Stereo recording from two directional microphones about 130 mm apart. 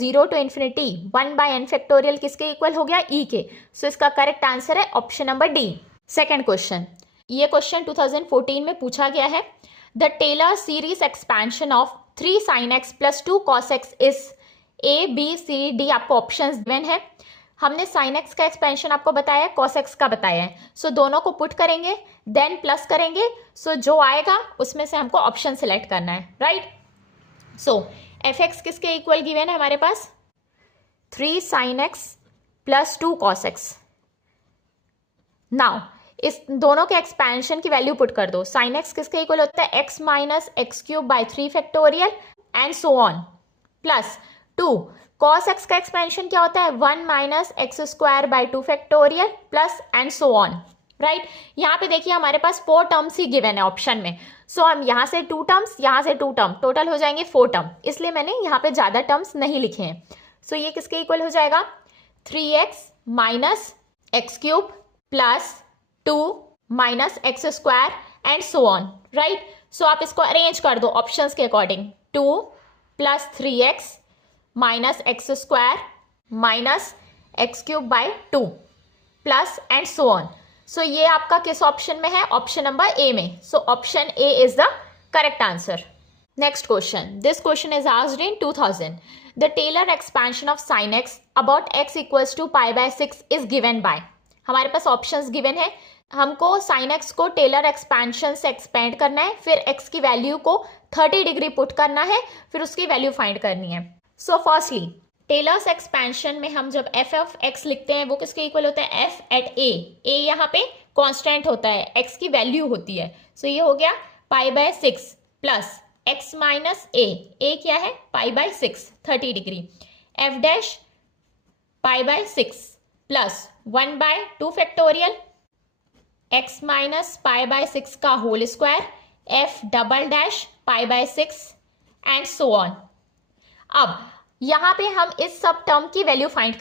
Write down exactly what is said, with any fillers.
Zero to infinity one by N factorial किसके equal हो गया, ई के। सो इसका करेक्ट आंसर है option number D. Second question, ये क्वेश्चन टू थाउजेंड फोर्टीन में पूछा गया है। The Taylor series expansion of three sine x plus two cos x is A B C D, आपको ऑप्शंस गिवन है। हमने साइन एक्स का एक्सपेंशन आपको बताया है, कॉस एक्स का बताया है। सो so, दोनों को पुट करेंगे देन प्लस करेंगे। सो so, जो आएगा उसमें से हमको ऑप्शन सेलेक्ट करना है, राइट। सो एफ एक्स किसके इक्वल गिवन है हमारे पास, three sine x plus two cos x. Now इस दोनों के एक्सपेंशन की वैल्यू पुट कर दो। साइन एक्स किसके इक्वल होता है, x minus x cube by three factorial and so on, plus two cos x का एक्सपेंशन क्या होता है, one minus x square by two factorial plus and so on, right. यहाँ पे देखिए हमारे पास फोर टर्म्स ही गिवन है ऑप्शन में। सो so, हम यहाँ से टू टर्म्स, यहाँ से टू टर्म, टोटल हो जाएंगे फोर टर्म, इसलिए मैंने यहाँ पे ज़्यादा टर्म्स नहीं लिखे हैं। सो so, ये किसके इक्वल हो जाएगा, three x minus x cube plus two minus x square and so on, right. सो आप इसको अरेंज कर दो ऑप्शंस के according, two plus three x minus x square minus x cube by two plus and so on. सो ये आपका किस option में है, ऑप्शन नंबर ए में। So option A is the correct answer. Next question, this question is asked in two thousand. The Taylor expansion of sine x about x equals to pi by six is given by, हमारे पास options given है। हमको sine x को Taylor expansion से expand करना है, फिर x की value को थर्टी डिग्री पुट करना है, फिर उसकी वैल्यू फाइंड करनी है। सो फर्स्टली टेलर्स एक्सपेंशन में हम जब एफ ऑफ एक्स लिखते हैं वो किसके इक्वल होता है, एफ एट ए। ए यहाँ पे कांस्टेंट होता है, एक्स की वैल्यू होती है। सो so ये हो गया pi by six plus x minus ए, ए क्या है, pi by six thirty degree, F dash pi by six plus one by two factorial x minus pi by six का whole square, F double dash pi by six and so on. अब यहाँ पे हम इस सब term की value find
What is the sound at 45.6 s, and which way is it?
A woman's voice, 15° left (ahead or behind).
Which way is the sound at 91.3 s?
30° left (ahead or behind).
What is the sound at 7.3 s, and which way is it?
A woman's voice, 40° left (ahead or behind).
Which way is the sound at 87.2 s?
55° left (ahead or behind).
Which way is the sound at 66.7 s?
20° left (ahead or behind).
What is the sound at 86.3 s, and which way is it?
A woman's voice, 25° left (ahead or behind).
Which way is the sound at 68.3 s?
30° left (ahead or behind).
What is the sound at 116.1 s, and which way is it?
A woman's voice, 50° left (ahead or behind).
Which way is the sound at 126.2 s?
45° left (ahead or behind).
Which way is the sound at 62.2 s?
35° left (ahead or behind).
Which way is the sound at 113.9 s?
45° left (ahead or behind).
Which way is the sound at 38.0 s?
10° left (ahead or behind).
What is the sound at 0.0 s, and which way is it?
A woman's voice, 25° left (ahead or behind).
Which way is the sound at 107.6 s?
40° left (ahead or behind).